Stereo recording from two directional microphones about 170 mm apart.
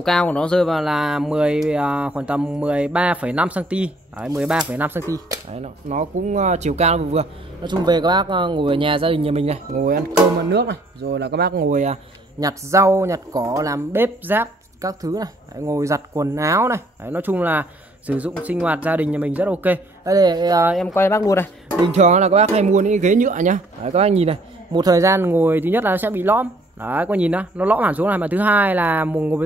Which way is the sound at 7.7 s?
25° right (ahead or behind).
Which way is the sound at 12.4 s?
20° right (ahead or behind).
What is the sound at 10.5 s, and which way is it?
Speech, 75° right (ahead or behind).